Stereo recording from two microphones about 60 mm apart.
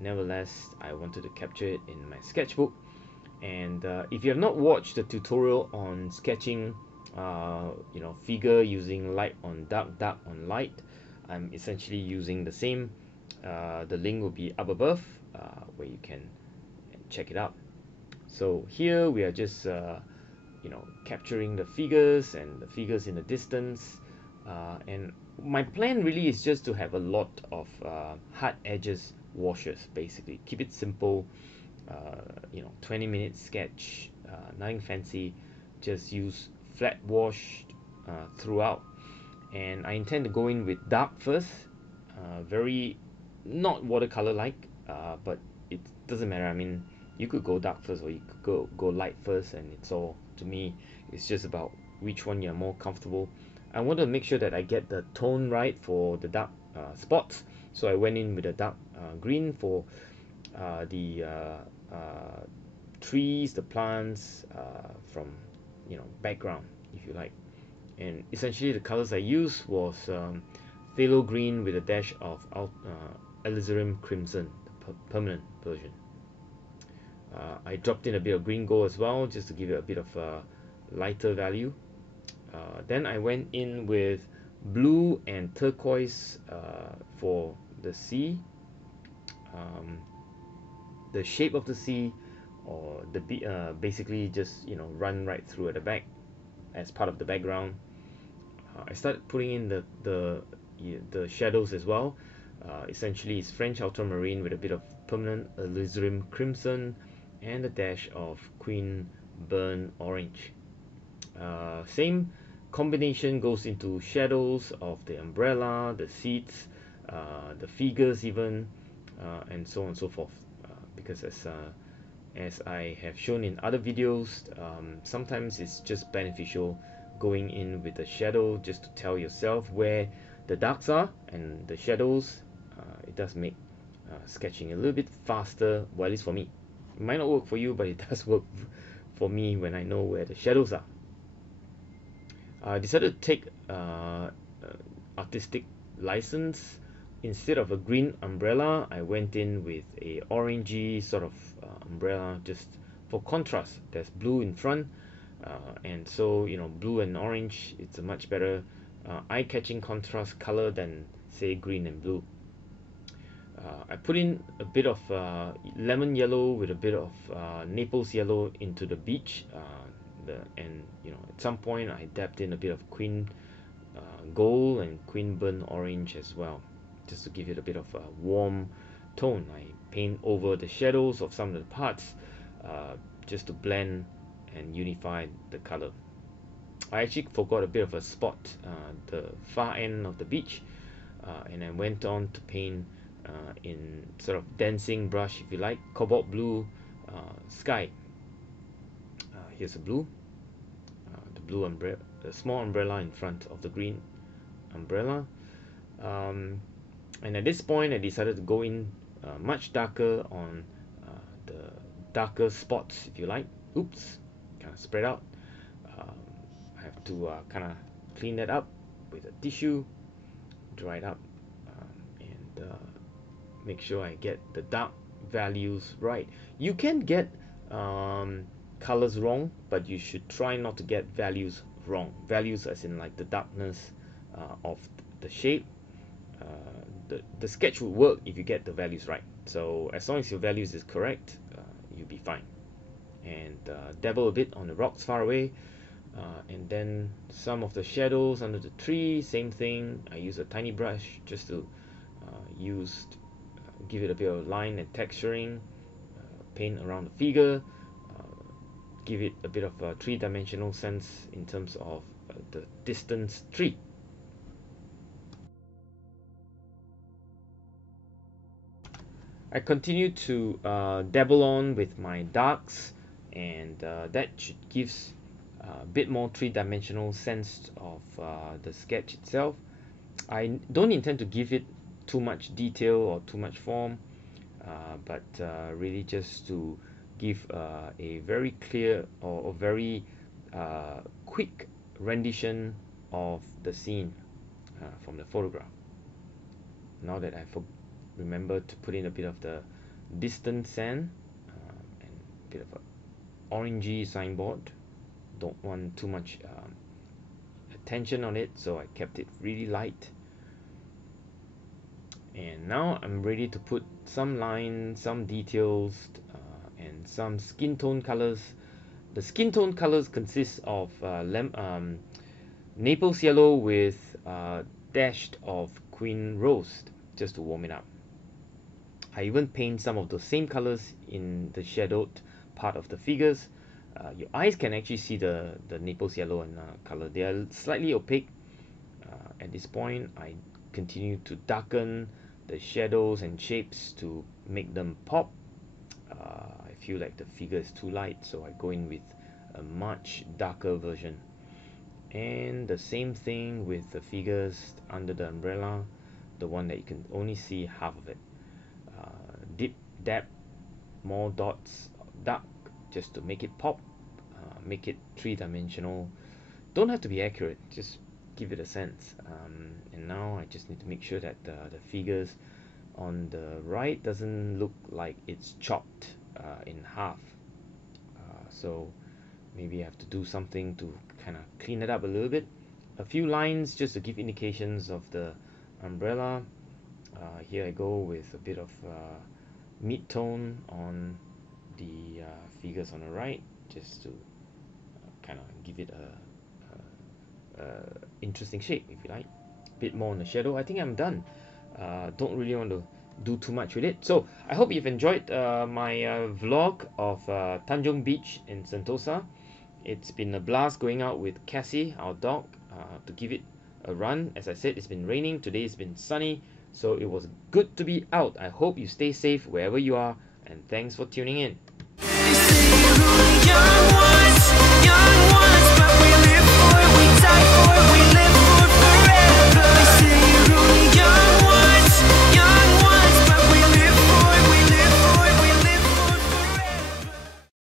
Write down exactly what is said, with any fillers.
nevertheless I wanted to capture it in my sketchbook. And uh, if you have not watched the tutorial on sketching uh, you know figure using light on dark, dark on light, I'm essentially using the same. Uh, the link will be up above uh, where you can check it out. So here we are just uh, you know capturing the figures and the figures in the distance, uh, and my plan really is just to have a lot of uh, hard edges washes. Basically keep it simple, uh, you know twenty minute sketch, uh, nothing fancy, just use flat wash uh, throughout. And I intend to go in with dark first, uh, very not watercolor like, uh, but it doesn't matter. I mean, you could go dark first or you could go go light first, and it's all, to me, it's just about which one you're more comfortable. I want to make sure that I get the tone right for the dark uh, spots, so I went in with a dark uh, green for uh, the uh, uh, trees, the plants, uh, from you know background, if you like. And essentially the colors I used was um, phthalo green with a dash of uh, alizarin crimson, the per permanent version. Uh, I dropped in a bit of green gold as well, just to give it a bit of uh, lighter value. Uh, then I went in with blue and turquoise uh, for the sea, um, the shape of the sea, or the uh, basically just you know run right through at the back as part of the background. Uh, I started putting in the the the shadows as well. Uh, essentially, it's French ultramarine with a bit of permanent alizarin crimson and a dash of queen burnt orange. Uh, same combination goes into shadows of the umbrella, the seats, uh, the figures even, uh, and so on and so forth. Uh, because as uh, as I have shown in other videos, um, sometimes it's just beneficial going in with the shadow just to tell yourself where the darks are and the shadows. Uh, it does make uh, sketching a little bit faster, well, at least for me. It might not work for you, but it does work for me when I know where the shadows are. I decided to take uh, uh, artistic license. Instead of a green umbrella, I went in with a orangey sort of uh, umbrella, just for contrast. There's blue in front, uh, and so you know blue and orange, it's a much better uh, eye-catching contrast color than say green and blue. Uh, I put in a bit of uh, lemon yellow with a bit of uh, Naples yellow into the beach, uh, the, and you know at some point I dabbed in a bit of queen uh, gold and queen burnt orange as well, just to give it a bit of a warm tone. I paint over the shadows of some of the parts uh, just to blend and unify the color. I actually forgot a bit of a spot, uh, the far end of the beach, uh, and I went on to paint uh, in sort of dancing brush, if you like, cobalt blue uh, sky. Uh, here's a blue, uh, the blue umbrella, the small umbrella in front of the green umbrella. Um, and at this point I decided to go in uh, much darker on uh, the darker spots, if you like. Oops, kind of spread out. um, I have to uh, kind of clean that up with a tissue. dried up, um, and uh, make sure I get the dark values right. You can get um, colors wrong, but you should try not to get values wrong. Values as in like the darkness uh, of the shape. Uh, the, the sketch will work if you get the values right. So as long as your values is correct, uh, you'll be fine. And uh, dabble a bit on the rocks far away, uh, and then some of the shadows under the tree, same thing. I use a tiny brush just to uh, use uh, give it a bit of line and texturing, uh, paint around the figure, uh, give it a bit of a three-dimensional sense in terms of uh, the distance tree. I continue to uh, dabble on with my darks, and uh, that should gives a bit more three-dimensional sense of uh, the sketch itself. I don't intend to give it too much detail or too much form, uh, but uh, really just to give uh, a very clear or a very uh, quick rendition of the scene uh, from the photograph. Now that I forgot, remember to put in a bit of the distant sand uh, and a bit of a orangey signboard. Don't want too much um, attention on it, so I kept it really light. And now I'm ready to put some lines, some details, uh, and some skin tone colors. The skin tone colors consist of uh, lem um, Naples yellow with uh, dashed of Queen Rose, just to warm it up. I even paint some of those same colors in the shadowed part of the figures. Uh, your eyes can actually see the, the Naples yellow and uh, color. They are slightly opaque. Uh, at this point, I continue to darken the shadows and shapes to make them pop. Uh, I feel like the figure is too light, so I go in with a much darker version. And the same thing with the figures under the umbrella, the one that you can only see half of it. Uh, dip, dab, more dots, dark, just to make it pop, uh, make it three-dimensional. Don't have to be accurate, just give it a sense. Um, and now I just need to make sure that uh, the figures on the right doesn't look like it's chopped uh, in half. Uh, so maybe I have to do something to kind of clean it up a little bit. A few lines just to give indications of the umbrella. Uh, here I go with a bit of uh, mid-tone on the uh, figures on the right, just to uh, kind of give it a, a, a interesting shape, if you like. A bit more on the shadow. I think I'm done. Uh, don't really want to do too much with it. So I hope you've enjoyed uh, my uh, vlog of uh, Tanjong Beach in Sentosa. It's been a blast going out with Cassie, our dog, uh, to give it a run. As I said, it's been raining. Today it's been sunny. So it was good to be out. I hope you stay safe wherever you are, and thanks for tuning in.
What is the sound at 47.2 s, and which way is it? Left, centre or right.
Speech, left.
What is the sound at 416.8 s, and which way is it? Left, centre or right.
Speech, left.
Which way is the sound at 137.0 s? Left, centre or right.
Left.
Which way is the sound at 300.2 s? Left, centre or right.
Left.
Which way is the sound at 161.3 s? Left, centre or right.
Left.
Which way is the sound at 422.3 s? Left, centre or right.
Centre.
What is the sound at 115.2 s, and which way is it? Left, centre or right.
Speech, left.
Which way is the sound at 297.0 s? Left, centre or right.
Left.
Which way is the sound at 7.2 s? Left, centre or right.
Left.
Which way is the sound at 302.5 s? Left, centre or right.
Left.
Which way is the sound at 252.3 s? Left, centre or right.
Left.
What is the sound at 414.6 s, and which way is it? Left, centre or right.
Speech, left.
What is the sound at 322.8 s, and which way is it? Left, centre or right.
Speech, left.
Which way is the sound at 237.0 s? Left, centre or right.
Left.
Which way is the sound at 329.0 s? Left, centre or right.
Left.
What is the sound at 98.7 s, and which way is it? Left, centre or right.
Speech, left.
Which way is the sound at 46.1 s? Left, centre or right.
Left.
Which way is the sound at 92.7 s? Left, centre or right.
Left.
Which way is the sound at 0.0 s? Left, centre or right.
Left.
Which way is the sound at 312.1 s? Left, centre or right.
Left.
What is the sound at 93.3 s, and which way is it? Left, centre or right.
Speech, left.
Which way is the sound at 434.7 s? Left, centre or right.
Centre.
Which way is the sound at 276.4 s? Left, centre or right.
Left.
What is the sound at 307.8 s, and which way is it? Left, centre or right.
Speech, left.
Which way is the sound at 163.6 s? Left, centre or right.
Left.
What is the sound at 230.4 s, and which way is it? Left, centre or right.
Speech, left.